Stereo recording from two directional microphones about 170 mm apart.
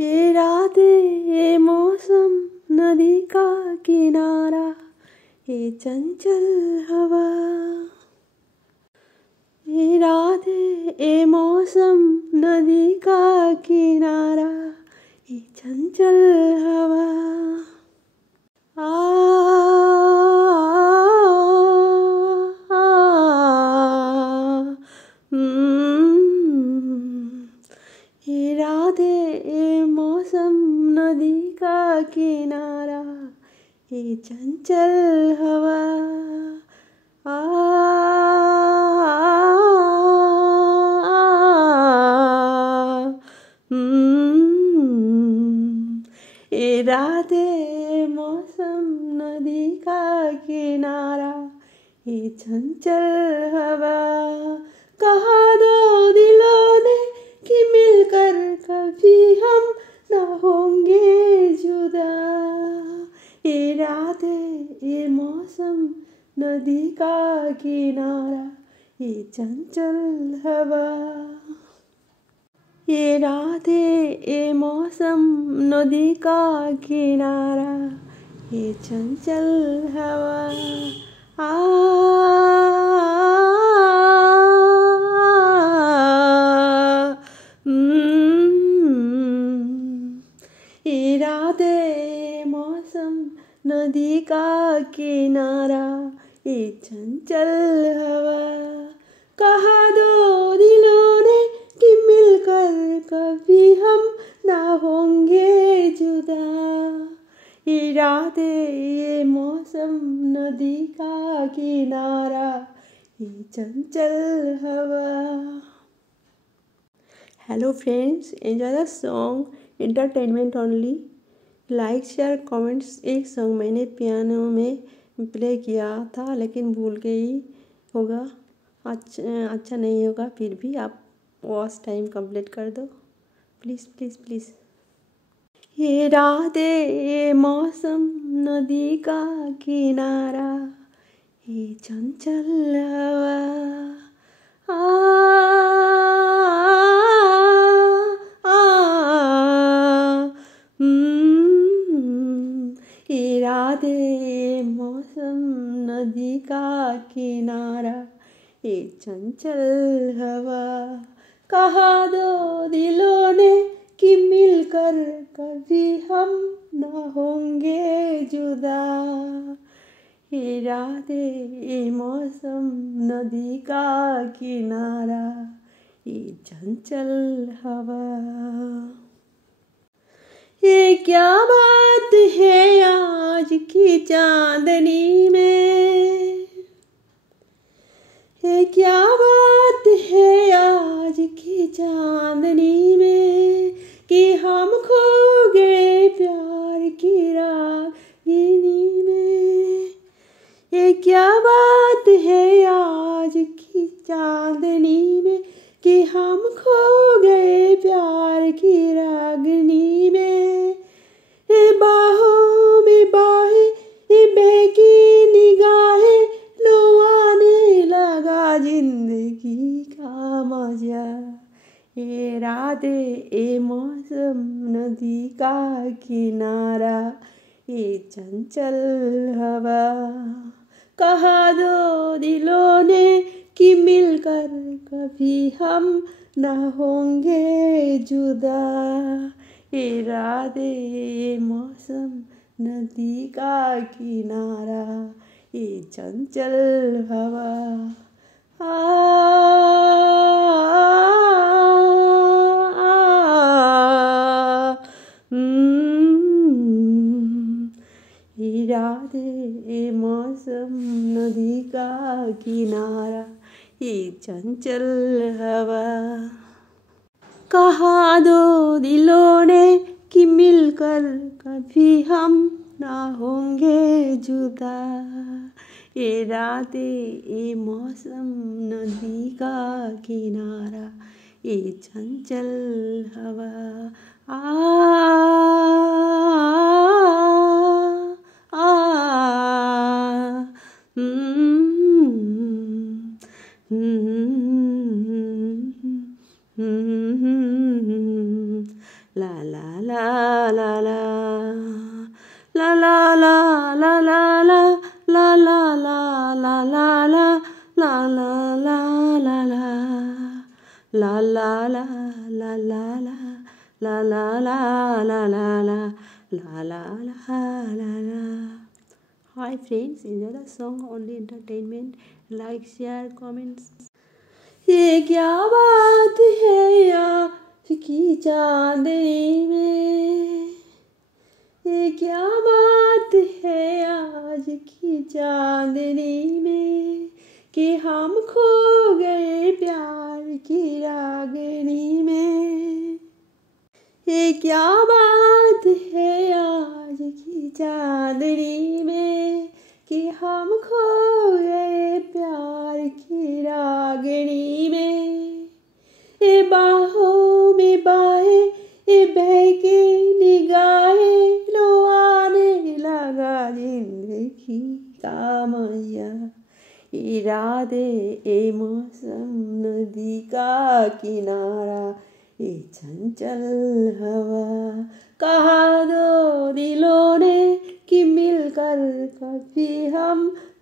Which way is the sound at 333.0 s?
45° right (ahead or behind).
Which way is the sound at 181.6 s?
30° right (ahead or behind).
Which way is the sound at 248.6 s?
20° right (ahead or behind).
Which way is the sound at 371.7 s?
40° right (ahead or behind).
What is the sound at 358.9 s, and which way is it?
Child singing, 25° right (ahead or behind).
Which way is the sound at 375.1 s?
35° right (ahead or behind).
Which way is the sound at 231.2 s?
50° right (ahead or behind).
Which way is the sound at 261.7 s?
25° right (ahead or behind).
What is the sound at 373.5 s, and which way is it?
Humming, 15° right (ahead or behind).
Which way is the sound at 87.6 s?
Centre (ahead or behind).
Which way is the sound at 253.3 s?
20° right (ahead or behind).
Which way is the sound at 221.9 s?
10° right (ahead or behind).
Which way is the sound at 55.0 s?
25° right (ahead or behind).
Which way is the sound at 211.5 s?
15° right (ahead or behind).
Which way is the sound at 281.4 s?
Centre (ahead or behind).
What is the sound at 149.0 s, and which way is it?
Humming, 5° right (ahead or behind).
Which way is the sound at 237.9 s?
25° right (ahead or behind).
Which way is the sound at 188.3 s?
20° right (ahead or behind).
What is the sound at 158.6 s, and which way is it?
A woman's voice, 5° right (ahead or behind).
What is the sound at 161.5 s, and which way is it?
Female singing, 25° right (ahead or behind).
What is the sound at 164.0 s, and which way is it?
Child singing, 25° right (ahead or behind).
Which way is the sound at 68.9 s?
15° right (ahead or behind).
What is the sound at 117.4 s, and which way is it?
Speech, centre (ahead or behind).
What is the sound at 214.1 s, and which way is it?
Child singing, 25° right (ahead or behind).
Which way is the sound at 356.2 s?
30° right (ahead or behind).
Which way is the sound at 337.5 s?
35° right (ahead or behind).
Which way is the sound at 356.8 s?
30° right (ahead or behind).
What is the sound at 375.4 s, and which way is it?
Music, 55° right (ahead or behind).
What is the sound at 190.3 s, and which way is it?
Child singing, 35° right (ahead or behind).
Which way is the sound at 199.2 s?
30° right (ahead or behind).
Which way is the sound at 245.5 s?
10° right (ahead or behind).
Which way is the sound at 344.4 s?
20° right (ahead or behind).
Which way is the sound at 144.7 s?
10° right (ahead or behind).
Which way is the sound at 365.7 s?
20° right (ahead or behind).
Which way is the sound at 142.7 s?
Centre (ahead or behind).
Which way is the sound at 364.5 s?
35° right (ahead or behind).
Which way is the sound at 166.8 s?
25° right (ahead or behind).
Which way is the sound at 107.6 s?
10° right (ahead or behind).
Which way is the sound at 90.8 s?
Centre (ahead or behind).